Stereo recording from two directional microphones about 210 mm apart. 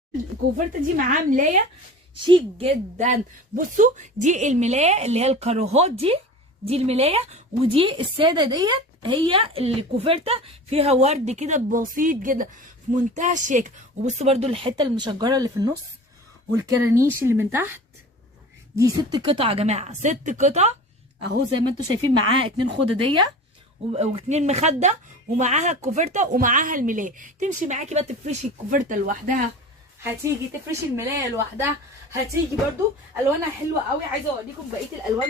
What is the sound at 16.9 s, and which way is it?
Speech, 10° right (ahead or behind).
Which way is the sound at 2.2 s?
25° right (ahead or behind).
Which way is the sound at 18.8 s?
15° right (ahead or behind).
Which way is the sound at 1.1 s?
35° right (ahead or behind).